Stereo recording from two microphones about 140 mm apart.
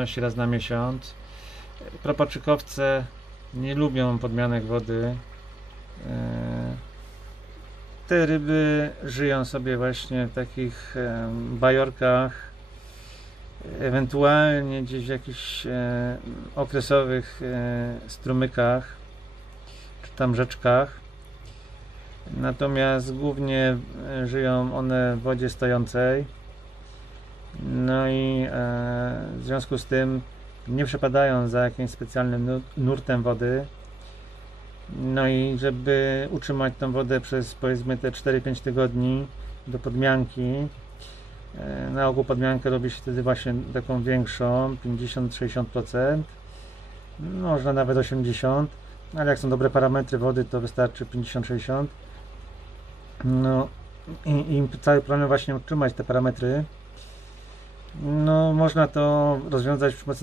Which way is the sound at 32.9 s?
10° left (ahead or behind).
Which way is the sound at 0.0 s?
5° right (ahead or behind).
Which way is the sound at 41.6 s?
15° left (ahead or behind).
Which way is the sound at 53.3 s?
15° left (ahead or behind).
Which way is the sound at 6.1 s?
5° right (ahead or behind).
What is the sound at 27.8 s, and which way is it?
Speech, 10° left (ahead or behind).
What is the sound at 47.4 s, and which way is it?
Speech, 15° left (ahead or behind).